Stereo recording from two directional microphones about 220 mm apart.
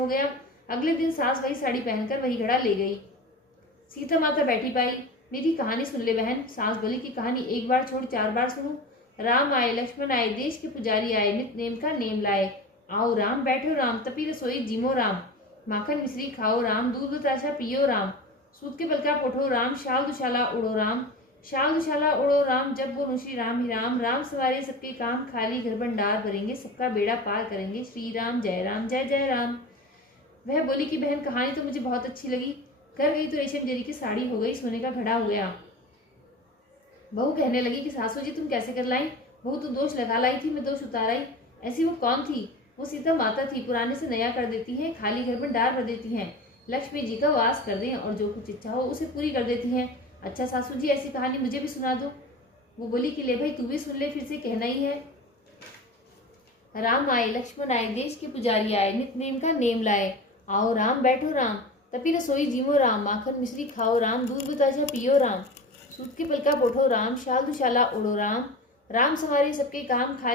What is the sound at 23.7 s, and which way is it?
A woman's voice, 40° left (ahead or behind).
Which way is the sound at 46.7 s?
40° left (ahead or behind).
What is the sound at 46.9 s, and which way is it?
A woman's voice, 40° left (ahead or behind).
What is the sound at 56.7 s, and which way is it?
A woman's voice, 40° left (ahead or behind).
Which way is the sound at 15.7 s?
40° left (ahead or behind).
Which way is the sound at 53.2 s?
40° left (ahead or behind).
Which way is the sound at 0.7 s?
40° left (ahead or behind).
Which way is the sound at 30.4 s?
40° left (ahead or behind).